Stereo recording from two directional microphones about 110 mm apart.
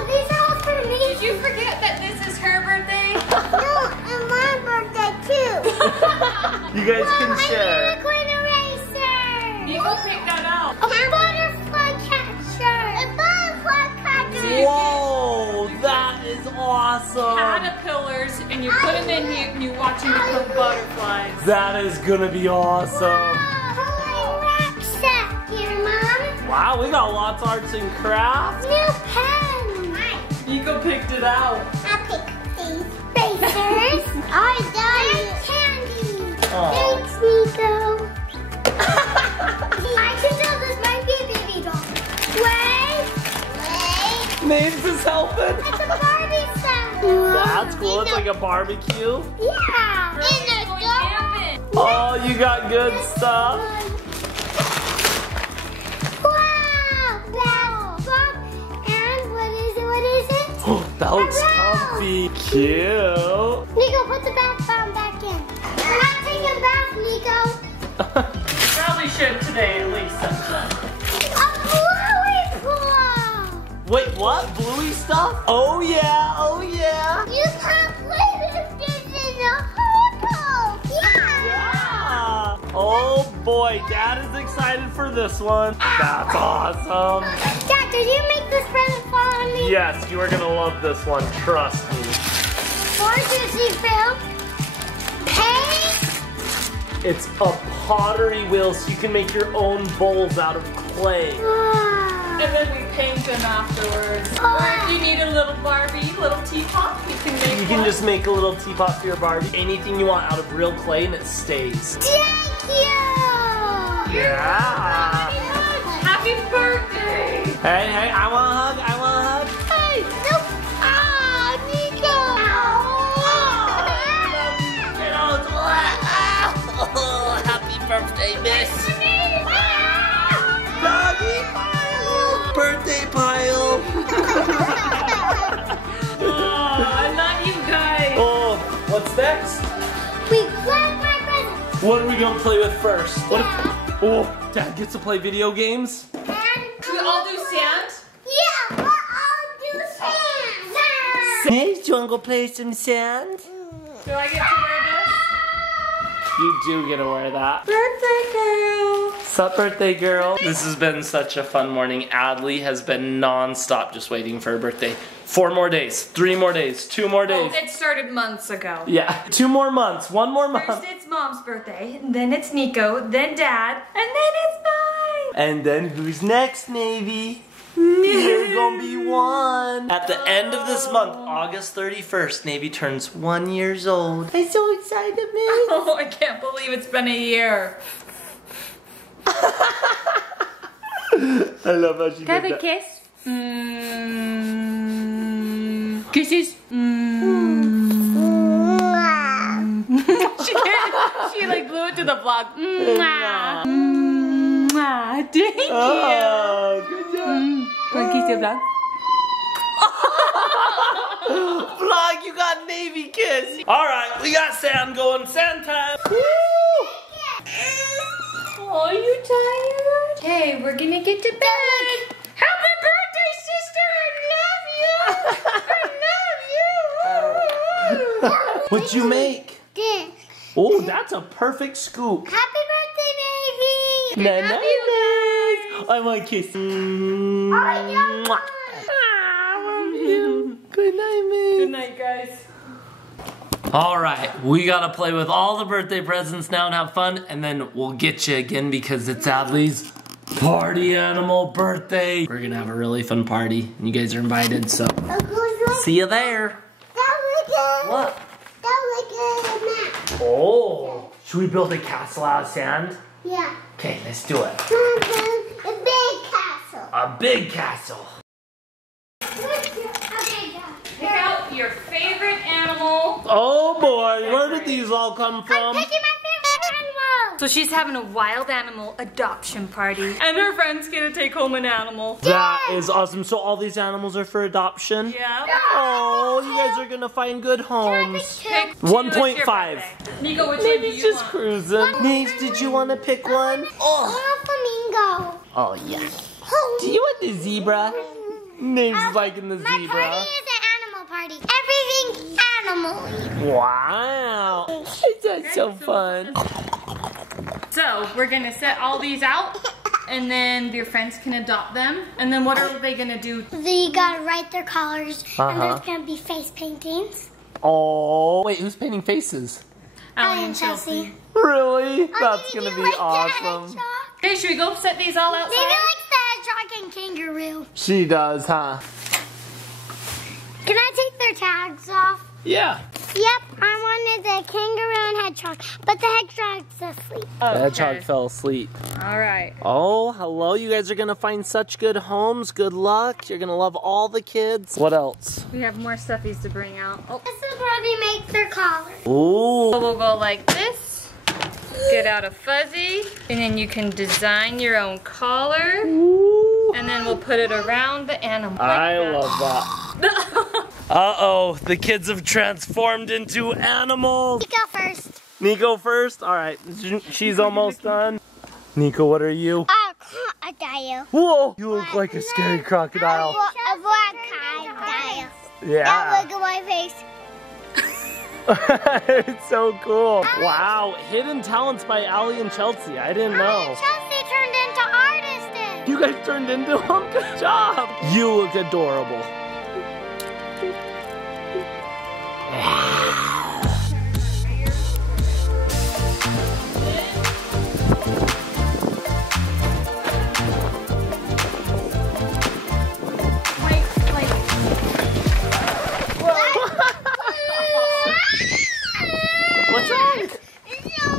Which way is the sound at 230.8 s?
35° right (ahead or behind).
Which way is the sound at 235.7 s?
50° right (ahead or behind).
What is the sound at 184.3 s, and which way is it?
A woman's voice, 55° right (ahead or behind).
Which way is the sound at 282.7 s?
30° right (ahead or behind).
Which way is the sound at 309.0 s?
5° right (ahead or behind).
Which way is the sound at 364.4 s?
5° left (ahead or behind).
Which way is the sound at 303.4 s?
45° right (ahead or behind).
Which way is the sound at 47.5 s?
5° right (ahead or behind).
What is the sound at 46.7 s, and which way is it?
Music, 15° left (ahead or behind).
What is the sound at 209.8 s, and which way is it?
Snicker, 20° right (ahead or behind).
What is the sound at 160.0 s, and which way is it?
Speech, 20° right (ahead or behind).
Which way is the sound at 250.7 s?
50° right (ahead or behind).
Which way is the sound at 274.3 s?
25° right (ahead or behind).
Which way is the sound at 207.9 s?
15° right (ahead or behind).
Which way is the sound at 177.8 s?
25° right (ahead or behind).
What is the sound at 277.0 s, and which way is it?
A child's voice, 15° left (ahead or behind).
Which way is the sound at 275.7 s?
Centre (ahead or behind).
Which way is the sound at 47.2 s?
25° left (ahead or behind).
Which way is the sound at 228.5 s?
40° right (ahead or behind).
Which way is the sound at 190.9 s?
Centre (ahead or behind).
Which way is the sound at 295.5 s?
45° right (ahead or behind).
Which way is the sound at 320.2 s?
25° left (ahead or behind).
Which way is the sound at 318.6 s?
45° right (ahead or behind).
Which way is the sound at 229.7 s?
5° right (ahead or behind).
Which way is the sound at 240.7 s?
45° right (ahead or behind).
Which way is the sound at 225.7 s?
20° left (ahead or behind).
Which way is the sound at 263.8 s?
15° left (ahead or behind).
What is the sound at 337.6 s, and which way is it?
Speech, 45° right (ahead or behind).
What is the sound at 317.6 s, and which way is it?
Speech, 15° right (ahead or behind).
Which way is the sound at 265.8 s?
25° left (ahead or behind).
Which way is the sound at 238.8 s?
45° right (ahead or behind).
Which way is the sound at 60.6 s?
15° right (ahead or behind).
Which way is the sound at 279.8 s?
Centre (ahead or behind).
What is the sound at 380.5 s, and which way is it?
Speech, 40° right (ahead or behind).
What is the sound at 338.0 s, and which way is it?
Speech, 30° right (ahead or behind).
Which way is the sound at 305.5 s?
55° right (ahead or behind).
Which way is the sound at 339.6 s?
20° right (ahead or behind).